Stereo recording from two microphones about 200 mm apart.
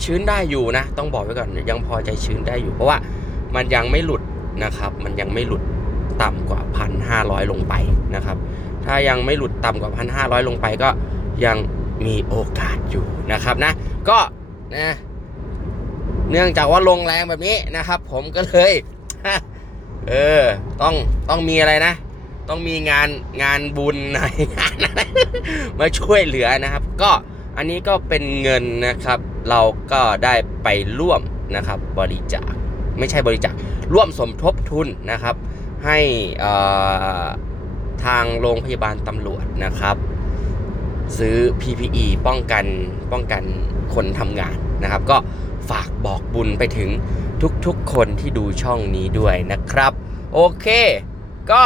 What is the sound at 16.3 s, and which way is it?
Speech, 10° left (ahead or behind).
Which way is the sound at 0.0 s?
Centre (ahead or behind).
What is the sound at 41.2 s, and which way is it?
Speech, centre (ahead or behind).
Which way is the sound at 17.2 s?
20° left (ahead or behind).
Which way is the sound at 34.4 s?
5° left (ahead or behind).